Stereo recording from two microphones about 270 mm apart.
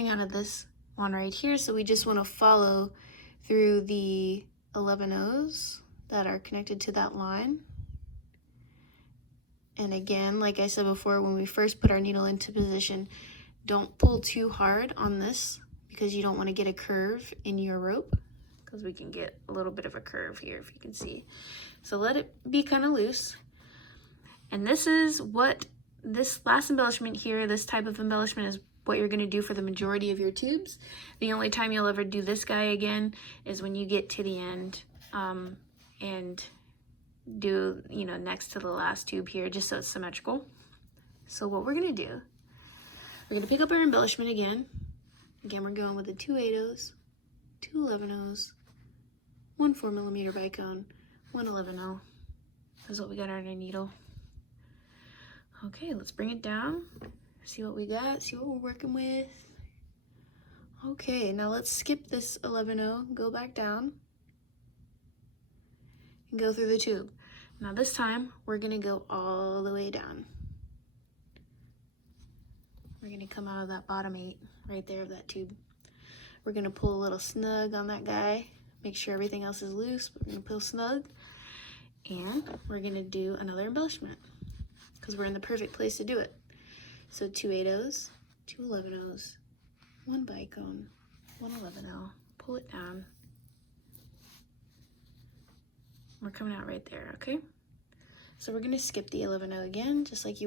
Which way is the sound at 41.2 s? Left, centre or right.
Centre.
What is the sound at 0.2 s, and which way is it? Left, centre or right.
A woman's voice, centre.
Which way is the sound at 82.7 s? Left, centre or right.
Left.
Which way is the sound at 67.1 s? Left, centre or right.
Centre.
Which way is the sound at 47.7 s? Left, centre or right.
Left.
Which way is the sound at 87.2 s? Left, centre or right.
Left.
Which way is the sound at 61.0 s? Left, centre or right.
Left.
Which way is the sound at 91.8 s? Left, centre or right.
Centre.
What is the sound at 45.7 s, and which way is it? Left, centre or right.
A woman's voice, left.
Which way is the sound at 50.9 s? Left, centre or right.
Left.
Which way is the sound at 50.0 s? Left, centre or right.
Left.